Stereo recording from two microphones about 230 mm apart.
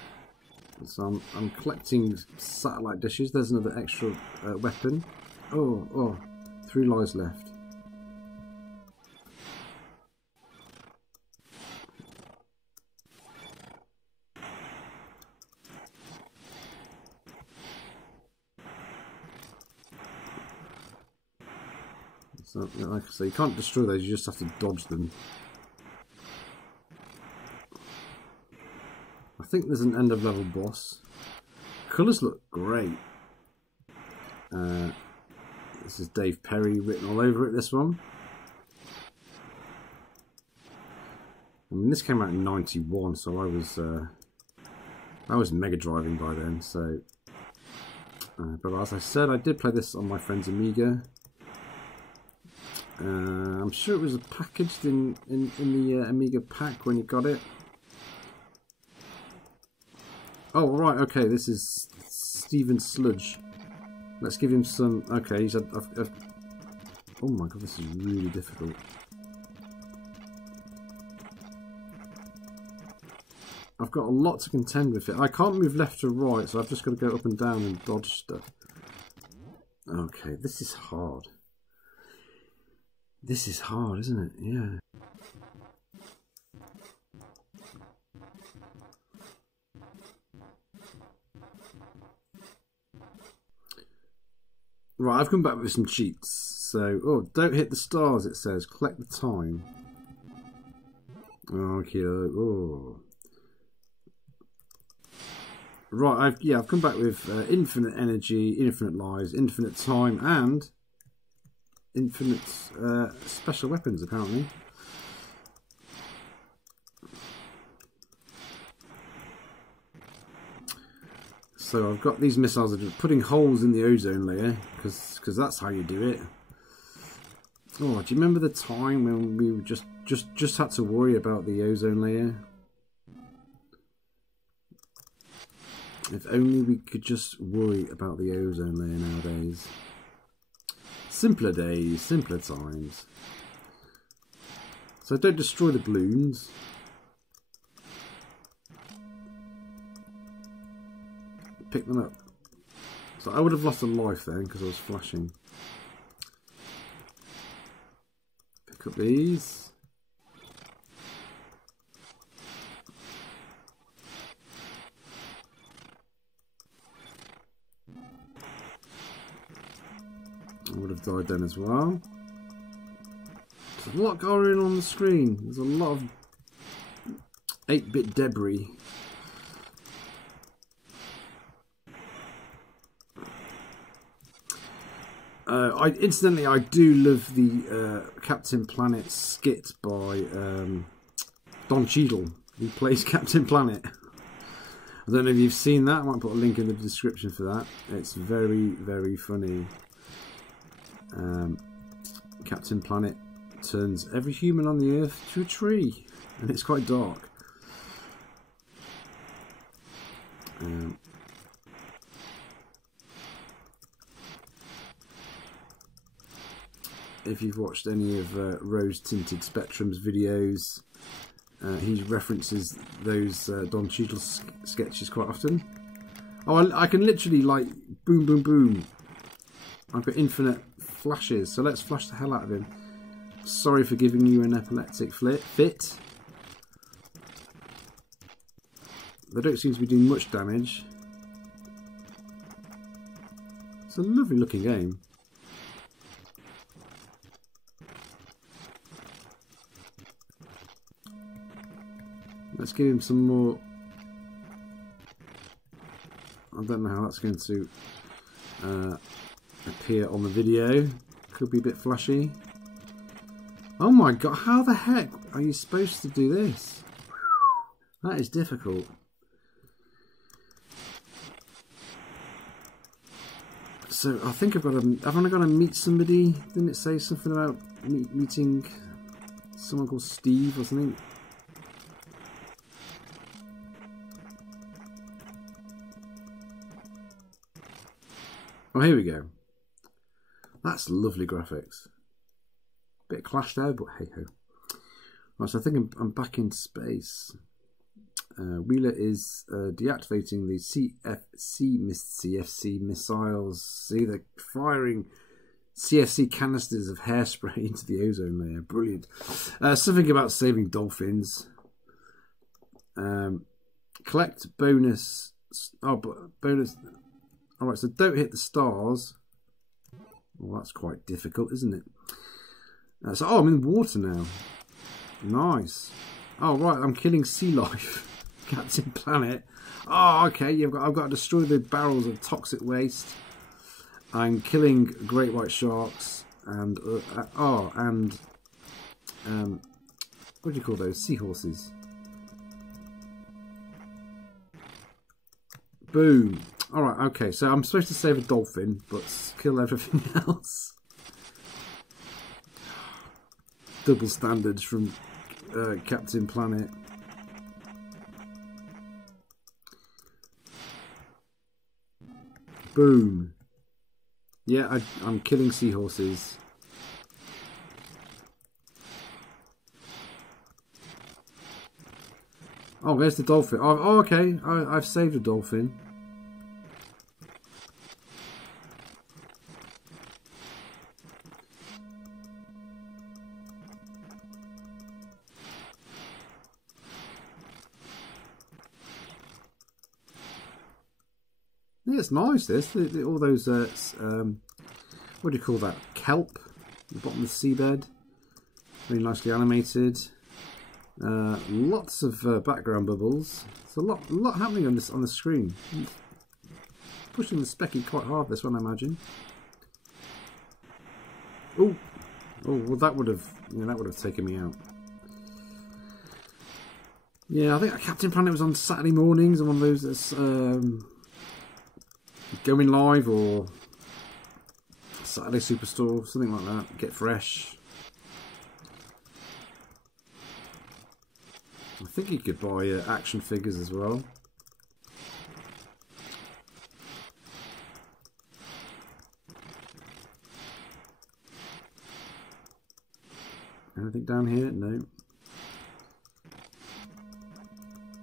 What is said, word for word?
So I'm, I'm collecting satellite dishes. There's another extra uh, weapon. Oh, oh, three lives left. So, like I say, you can't destroy those, you just have to dodge them. I think there's an end of level boss. Colours look great. Uh, this is Dave Perry written all over it, this one. I mean, this came out in ninety-one, so I was uh, I was Mega Driving by then. So, uh, but as I said, I did play this on my friend's Amiga. Uh, I'm sure it was packaged in, in, in the uh, Amiga pack when you got it. Oh, right, okay, this is Stephen Sludge. Let's give him some... Okay, he's... A, a, a, oh my god, this is really difficult. I've got a lot to contend with it. I can't move left or right, so I've just got to go up and down and dodge stuff. Okay, this is hard. This is hard, isn't it? Yeah. Right, I've come back with some cheats. So, oh, don't hit the stars, it says. Collect the time. Okay, oh. Right, I've, yeah, I've come back with uh, infinite energy, infinite lives, infinite time, and infinite uh, special weapons, apparently. So I've got these missiles that are putting holes in the ozone layer, because because that's how you do it. Oh, do you remember the time when we just just just had to worry about the ozone layer? If only we could just worry about the ozone layer nowadays. Simpler days, simpler times. So don't destroy the balloons. Pick them up. So I would have lost a life then because I was flashing. Pick up these. I would have died then as well. There's a lot going on the screen. There's a lot of eight bit debris. Uh, I incidentally, I do love the uh, Captain Planet skit by um, Don Cheadle, who plays Captain Planet. I don't know if you've seen that. I might put a link in the description for that. It's very, very funny. Um, Captain Planet turns every human on the earth to a tree, and it's quite dark. Um, if you've watched any of uh, Rose Tinted Spectrum's videos, uh, he references those uh, Don Cheadle sketches quite often. Oh, I, I can literally like boom, boom, boom. I've got infinite flashes, so let's flash the hell out of him. Sorry for giving you an epileptic fit. They don't seem to be doing much damage. It's a lovely looking game. Let's give him some more. I don't know how that's going to uh, appear on the video. Could be a bit flashy. Oh my god, how the heck are you supposed to do this? That is difficult. So I think I've got to. Have I got to meet somebody? Didn't it say something about meet, meeting someone called Steve or something? Oh, here we go. That's lovely graphics. Bit clashed there, but hey ho. Right, so I think I'm, I'm back in space. Uh, Wheeler is uh, deactivating the C F C C F C missiles. See, they're firing C F C canisters of hairspray into the ozone layer. Brilliant. Uh, something about saving dolphins. Um, collect bonus. Oh, but bonus. All right, so don't hit the stars. Well, that's quite difficult, isn't it? Uh, so, oh, I'm in the water now. Nice. Oh, right, I'm killing sea life. Captain Planet. Oh, okay. You've got. I've got to destroy the barrels of toxic waste. I'm killing great white sharks and uh, uh, oh, and um, what do you call those? Seahorses. Boom. All right. Okay. So I'm supposed to save a dolphin, but kill everything else. Double standards from uh, Captain Planet. Boom. Yeah, I, I'm killing seahorses. Oh, there's the dolphin. Oh, oh okay. I, I've saved a dolphin. Yeah, it's nice, this. All those, uh, um, what do you call that? Kelp, the bottom of the seabed. Very nicely animated. Uh, lots of uh, background bubbles. There's a lot, a lot happening on this on the screen. Pushing the specky quite hard, this one, I imagine. Oh, oh, well, that would have, yeah, that would have taken me out. Yeah, I think Captain Planet was on Saturday mornings, and one of those that's. Um, Going live or Saturday Superstore, something like that. Get fresh. I think you could buy uh, action figures as well. Anything down here? No.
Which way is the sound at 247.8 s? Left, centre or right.
Centre.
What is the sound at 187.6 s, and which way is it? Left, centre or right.
Speech, centre.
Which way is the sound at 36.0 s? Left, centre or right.
Centre.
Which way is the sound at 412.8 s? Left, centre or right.
Centre.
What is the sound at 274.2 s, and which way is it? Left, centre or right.
Speech, centre.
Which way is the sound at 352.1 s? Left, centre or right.
Right.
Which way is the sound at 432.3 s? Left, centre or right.
Centre.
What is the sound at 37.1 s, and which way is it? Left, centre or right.
Speech, centre.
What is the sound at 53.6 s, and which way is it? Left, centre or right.
Speech, centre.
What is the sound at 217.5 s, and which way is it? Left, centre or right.
Speech, centre.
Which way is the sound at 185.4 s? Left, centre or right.
Centre.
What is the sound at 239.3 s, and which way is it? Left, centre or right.
Speech, centre.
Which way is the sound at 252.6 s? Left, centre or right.
Centre.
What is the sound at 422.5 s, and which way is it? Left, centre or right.
Speech, centre.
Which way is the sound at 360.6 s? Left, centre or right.
Right.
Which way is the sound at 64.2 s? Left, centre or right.
Centre.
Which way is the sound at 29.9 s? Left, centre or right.
Centre.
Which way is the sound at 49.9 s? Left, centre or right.
Centre.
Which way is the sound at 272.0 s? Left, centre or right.
Right.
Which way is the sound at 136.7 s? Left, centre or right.
Centre.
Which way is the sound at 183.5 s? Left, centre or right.
Right.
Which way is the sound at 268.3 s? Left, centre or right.
Centre.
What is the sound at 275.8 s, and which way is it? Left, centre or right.
Speech, centre.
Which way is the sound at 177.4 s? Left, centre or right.
Centre.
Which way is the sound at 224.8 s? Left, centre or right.
Centre.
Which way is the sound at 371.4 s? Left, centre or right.
Right.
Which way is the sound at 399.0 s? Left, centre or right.
Centre.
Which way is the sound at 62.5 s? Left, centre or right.
Centre.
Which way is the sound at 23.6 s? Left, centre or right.
Centre.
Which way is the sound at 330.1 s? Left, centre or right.
Centre.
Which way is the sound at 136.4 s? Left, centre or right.
Centre.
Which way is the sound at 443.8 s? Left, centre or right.
Centre.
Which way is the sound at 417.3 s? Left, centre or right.
Centre.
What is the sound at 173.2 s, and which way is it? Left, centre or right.
Music, centre.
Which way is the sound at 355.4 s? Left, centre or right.
Centre.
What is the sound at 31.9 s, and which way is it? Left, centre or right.
Speech, centre.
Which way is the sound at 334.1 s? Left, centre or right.
Centre.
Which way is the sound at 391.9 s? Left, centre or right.
Centre.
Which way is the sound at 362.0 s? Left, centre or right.
Centre.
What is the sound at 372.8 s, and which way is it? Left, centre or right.
Speech, centre.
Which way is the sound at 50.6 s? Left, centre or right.
Centre.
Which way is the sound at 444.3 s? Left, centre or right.
Centre.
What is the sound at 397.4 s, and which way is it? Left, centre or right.
Speech, centre.